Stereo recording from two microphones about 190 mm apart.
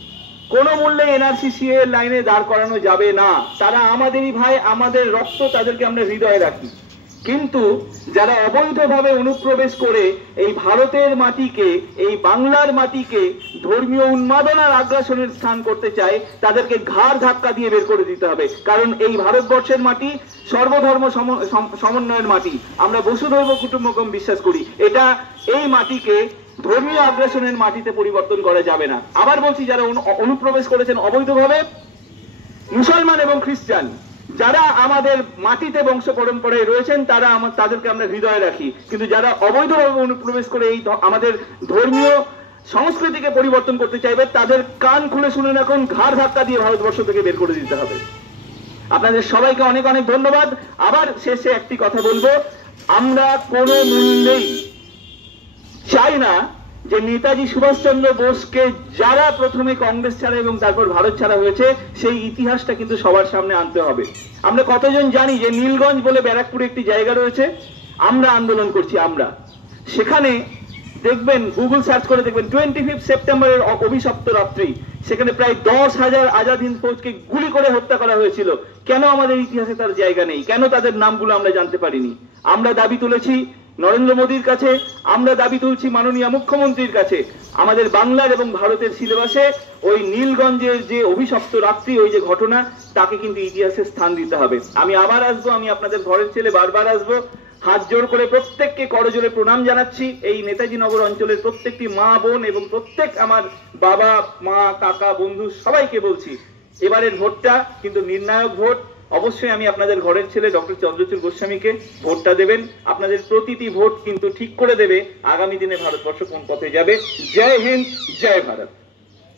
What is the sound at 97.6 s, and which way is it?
A man's voice, 60° right (ahead or behind).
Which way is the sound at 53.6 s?
35° right (ahead or behind).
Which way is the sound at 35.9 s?
40° right (ahead or behind).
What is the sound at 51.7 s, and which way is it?
Music, 35° right (ahead or behind).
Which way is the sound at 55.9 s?
55° right (ahead or behind).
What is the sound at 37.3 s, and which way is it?
A man's voice, 45° right (ahead or behind).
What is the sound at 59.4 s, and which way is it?
A man's voice, 40° right (ahead or behind).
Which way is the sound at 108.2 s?
55° right (ahead or behind).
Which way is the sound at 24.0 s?
35° right (ahead or behind).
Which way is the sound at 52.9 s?
50° right (ahead or behind).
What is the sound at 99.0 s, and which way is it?
A man's voice, 45° right (ahead or behind).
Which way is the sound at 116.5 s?
60° right (ahead or behind).